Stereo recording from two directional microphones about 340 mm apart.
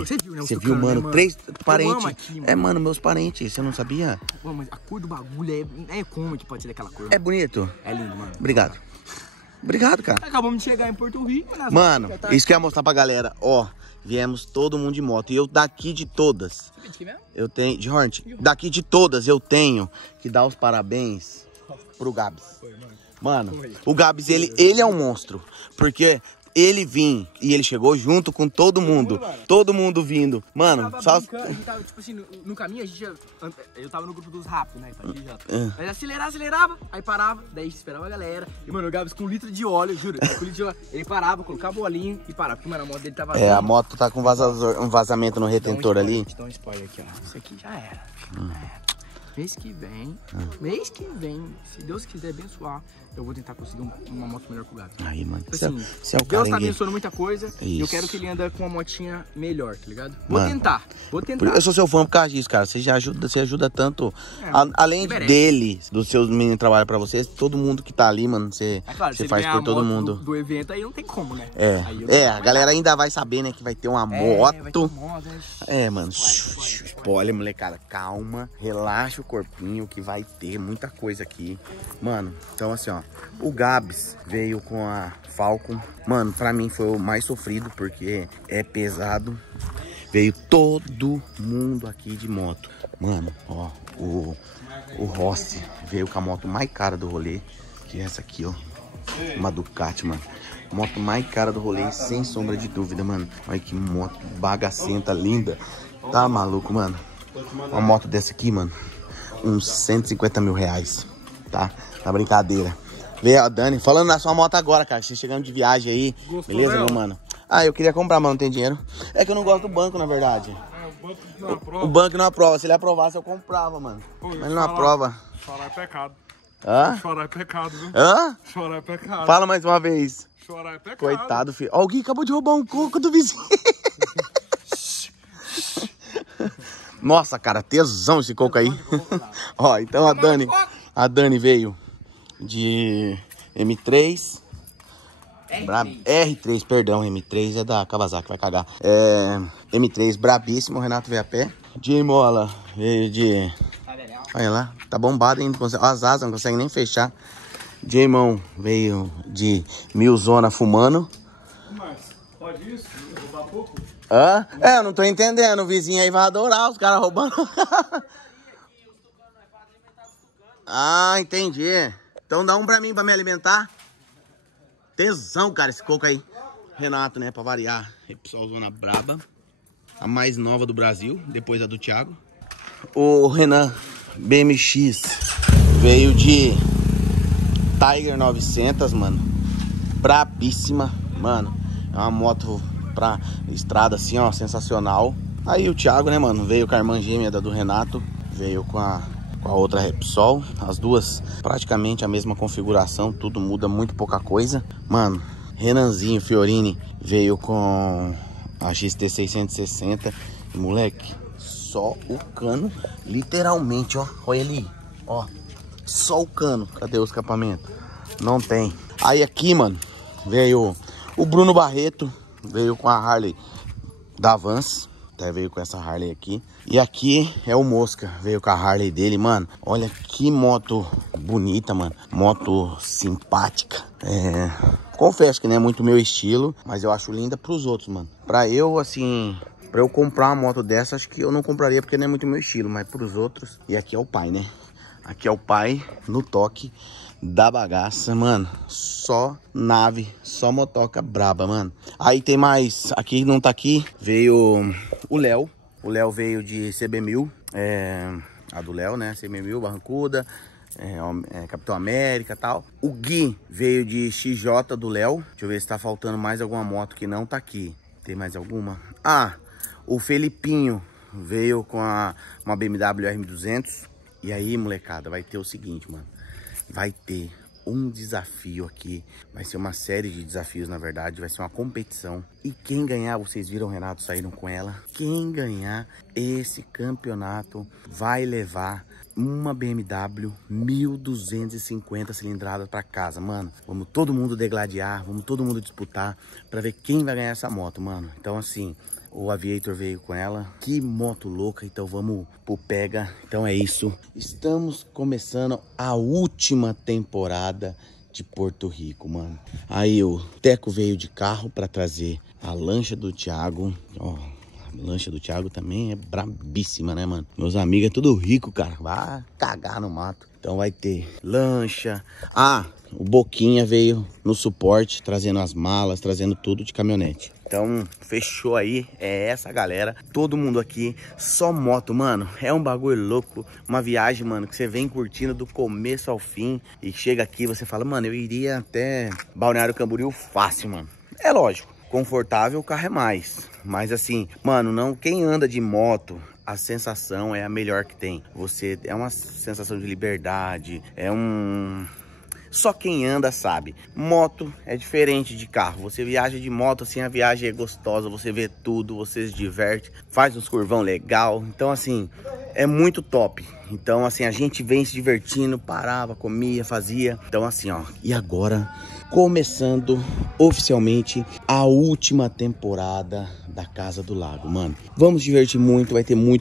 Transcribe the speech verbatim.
Você viu, né? Você viu, mano, né, mano? Três parentes. Aqui, mano. É, mano, meus parentes. Você não sabia? Pô, mas a cor do bagulho é, é como que pode ser daquela cor? É bonito. É lindo, mano. Obrigado. Obrigado, cara. Acabamos de chegar em Porto Rico. Né? Mano, tá... isso que eu ia mostrar pra galera. Ó, viemos todo mundo de moto. E eu daqui de todas. De que mesmo? Eu tenho... De Hornet. Daqui de todas eu tenho que dar os parabéns pro Gabs. Foi, mano. Mano, Foi. o Gabs, ele, ele é um monstro. Porque... Ele vim e ele chegou junto com todo mundo. Todo mundo, todo mundo vindo. Mano, tava só... brincando, a gente tava, tipo assim, no, no caminho a gente já... Eu tava no grupo dos rápidos, né? Então a gente já... Uh. Aí acelerava, acelerava, aí parava, daí a gente esperava a galera. E, mano, o Gabs com um litro de óleo, juro, com um litro de óleo, ele parava, colocava o olhinho e parava. Porque, mano, a moto dele tava... É, a moto tá com vazador, um vazamento no retentor um ali. Vou te dar um spoiler aqui, ó. Isso aqui já era. Hum. Já era. Mês que vem, hum. mês que vem, se Deus quiser abençoar, eu vou tentar conseguir um, uma moto melhor com o Gabs. Aí, mano, tipo assim, cê, cê Deus tá abençoando muita coisa. Isso. E eu quero que ele ande com uma motinha melhor, tá ligado? Vou mano, tentar, vou tentar. Eu sou seu fã por causa disso, cara. Você já ajuda, você ajuda tanto. É, a, além dele, dos seus meninos trabalham pra vocês, todo mundo que tá ali, mano, você, é claro, você faz por todo mundo. Do, do evento aí não tem como, né? É, é a galera dar. ainda vai saber, né, que vai ter uma é, moto. Vai ter moto é, mano, spoiler, spoiler, molecada, calma, relaxa o corpinho que vai ter muita coisa aqui. Mano, então assim, ó, o Gabs veio com a Falcon. Mano, pra mim foi o mais sofrido porque é pesado. Veio todo mundo aqui de moto. Mano, ó, o, o Rossi veio com a moto mais cara do rolê, que é essa aqui, ó. Uma Ducati, mano. Moto mais cara do rolê, sem sombra de dúvida, mano. Olha que moto bagacenta, linda. Tá maluco, mano? Uma moto dessa aqui, mano, uns cento e cinquenta mil reais, tá? Na brincadeira. Vê, ó, Dani, falando na sua moto agora, cara. Você chegando de viagem aí, Gostou, beleza, meu mano? Ah, eu queria comprar, mas não tem dinheiro. É que eu não gosto do banco, na verdade. É, o banco não aprova. O banco não aprova. Se ele aprovasse, eu comprava, mano. Pô, mas ele não falar, aprova. Chorar é pecado. Hã? Chorar é pecado, viu? Hã? Chorar é pecado. Fala mais uma vez. Chorar é pecado. Coitado, filho. Ó, o Gui acabou de roubar um coco do vizinho. Nossa, cara, tesão esse coco aí. Ó, então a Dani, a Dani veio de M três. R três, perdão, M três é da Kawasaki, vai cagar. É, M três brabíssimo, o Renato veio a pé. De Mola veio de... Olha lá, tá bombado ainda. As asas não conseguem nem fechar. Jaimon veio de Milzona fumando. Mas pode isso? Roubar pouco? Hã? É, eu não tô entendendo. O vizinho aí vai adorar os caras roubando. Ah, entendi. Então dá um pra mim pra me alimentar. Tesão, cara, esse coco aí. Renato, né, pra variar. Repsolzona braba. A mais nova do Brasil, depois a do Thiago. O Renan B M X veio de Tiger novecentos, mano. Brabíssima, mano. É uma moto pra Estrada assim, ó, sensacional. Aí o Thiago, né, mano, veio com a irmã gêmea da do Renato, veio com a, com a outra Repsol. As duas praticamente a mesma configuração, tudo muda muito pouca coisa. Mano, Renanzinho Fiorini veio com a X T seiscentos e sessenta. E, moleque, só o cano, literalmente, ó, olha ali, ó, só o cano. Cadê o escapamento? Não tem. Aí aqui, mano, veio o Bruno Barreto, veio com a Harley da Vans, até veio com essa Harley aqui. E aqui é o Mosca, veio com a Harley dele, mano. Olha que moto bonita, mano. Moto simpática. É... Confesso que não é muito meu estilo, mas eu acho linda pros outros, mano. Pra eu, assim... Pra eu comprar uma moto dessa, acho que eu não compraria porque não é muito meu estilo, mas pros outros... E aqui é o pai, né? Aqui é o pai no toque da bagaça, mano. Só nave, só motoca braba, mano. Aí tem mais, aqui não tá aqui, veio o Léo. O Léo veio de C B mil, é, a do Léo, né? C B mil, Barrancuda, é, é, Capitão América e tal. O Gui veio de X J do Léo. Deixa eu ver se tá faltando mais alguma moto que não tá aqui. Tem mais alguma? Ah, o Felipinho veio com a, uma B M W R duzentos. E aí, molecada, vai ter o seguinte, mano. Vai ter um desafio aqui. Vai ser uma série de desafios, na verdade. Vai ser uma competição. E quem ganhar, vocês viram o Renato saíram com ela. Quem ganhar esse campeonato vai levar uma B M W mil duzentos e cinquenta cilindradas pra casa, mano. Vamos todo mundo degladiar, vamos todo mundo disputar pra ver quem vai ganhar essa moto, mano. Então, assim... O Aviator veio com ela. Que moto louca. Então vamos pro pega. Então é isso. Estamos começando a última temporada de Porto Rico, mano. Aí o Teco veio de carro para trazer a lancha do Thiago. Ó, a lancha do Thiago também é brabíssima, né, mano? Meus amigos é tudo rico, cara. Vai cagar no mato. Então vai ter lancha. Ah, o Boquinha veio no suporte, trazendo as malas, trazendo tudo de caminhonete. Então, fechou aí, é essa galera, todo mundo aqui, só moto, mano, é um bagulho louco, uma viagem, mano, que você vem curtindo do começo ao fim e chega aqui e você fala, mano, eu iria até Balneário Camboriú fácil, mano. É lógico, confortável o carro é mais, mas assim, mano, não, quem anda de moto... A sensação é a melhor que tem. Você é uma sensação de liberdade, é um... Só quem anda sabe. Moto é diferente de carro. Você viaja de moto, assim, a viagem é gostosa. Você vê tudo, você se diverte, faz uns curvão legal. Então, assim, é muito top. Então, assim, a gente vem se divertindo, parava, comia, fazia. Então, assim, ó. E agora, começando oficialmente a última temporada da Casa do Lago, mano. Vamos divertir muito, vai ter muito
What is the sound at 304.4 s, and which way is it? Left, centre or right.
Speech, centre.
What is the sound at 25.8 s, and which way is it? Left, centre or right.
Speech, right.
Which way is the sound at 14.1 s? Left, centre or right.
Centre.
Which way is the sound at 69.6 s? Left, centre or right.
Centre.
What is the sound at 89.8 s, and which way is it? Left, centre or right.
Speech, right.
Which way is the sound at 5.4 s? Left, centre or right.
Centre.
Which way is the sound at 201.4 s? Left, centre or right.
Centre.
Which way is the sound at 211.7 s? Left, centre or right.
Centre.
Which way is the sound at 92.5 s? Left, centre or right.
Right.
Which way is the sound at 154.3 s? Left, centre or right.
Centre.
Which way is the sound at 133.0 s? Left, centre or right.
Centre.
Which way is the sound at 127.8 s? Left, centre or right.
Centre.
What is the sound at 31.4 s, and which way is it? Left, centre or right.
A man's voice, centre.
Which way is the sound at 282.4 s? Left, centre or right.
Centre.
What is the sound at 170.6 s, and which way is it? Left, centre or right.
A man's voice, centre.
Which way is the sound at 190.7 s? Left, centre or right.
Centre.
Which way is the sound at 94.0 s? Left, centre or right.
Centre.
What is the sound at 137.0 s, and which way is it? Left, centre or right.
A man's voice, centre.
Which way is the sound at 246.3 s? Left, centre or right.
Centre.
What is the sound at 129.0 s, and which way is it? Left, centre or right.
A man's voice, centre.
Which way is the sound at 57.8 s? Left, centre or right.
Centre.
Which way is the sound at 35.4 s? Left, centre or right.
Centre.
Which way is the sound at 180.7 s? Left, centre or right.
Centre.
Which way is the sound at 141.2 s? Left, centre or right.
Centre.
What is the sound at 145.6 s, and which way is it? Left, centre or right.
Speech, centre.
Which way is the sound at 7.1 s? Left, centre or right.
Right.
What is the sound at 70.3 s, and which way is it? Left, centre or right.
Speech, centre.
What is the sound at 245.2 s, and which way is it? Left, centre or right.
Speech, centre.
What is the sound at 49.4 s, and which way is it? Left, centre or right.
Speech, centre.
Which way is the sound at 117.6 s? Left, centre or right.
Centre.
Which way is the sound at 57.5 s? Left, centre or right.
Centre.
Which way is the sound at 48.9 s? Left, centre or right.
Centre.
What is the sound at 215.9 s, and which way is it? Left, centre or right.
Speech, centre.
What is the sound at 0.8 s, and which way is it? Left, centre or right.
A man's voice, right.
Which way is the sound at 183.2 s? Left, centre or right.
Right.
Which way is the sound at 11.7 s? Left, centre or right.
Right.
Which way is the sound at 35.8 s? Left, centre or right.
Centre.